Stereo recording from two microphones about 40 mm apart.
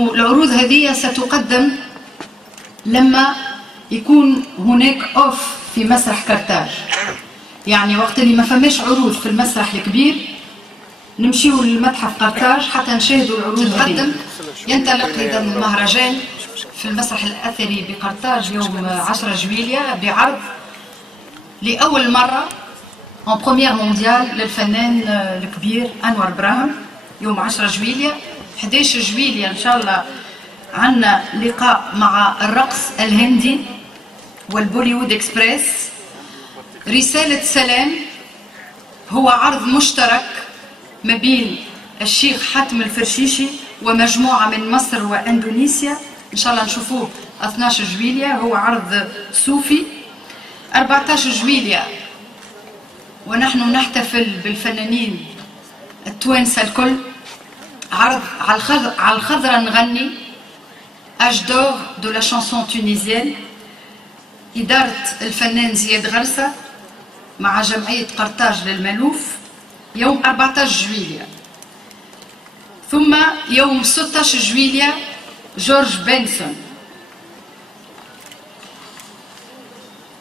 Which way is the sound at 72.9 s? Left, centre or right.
Centre.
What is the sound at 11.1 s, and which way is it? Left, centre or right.
A woman's voice, centre.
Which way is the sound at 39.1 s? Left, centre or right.
Centre.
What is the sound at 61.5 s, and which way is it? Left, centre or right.
A woman's voice, centre.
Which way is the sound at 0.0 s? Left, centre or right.
Centre.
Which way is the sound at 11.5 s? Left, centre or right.
Centre.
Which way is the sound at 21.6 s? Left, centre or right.
Centre.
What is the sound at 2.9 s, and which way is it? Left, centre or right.
A woman's voice, centre.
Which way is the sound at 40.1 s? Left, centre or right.
Centre.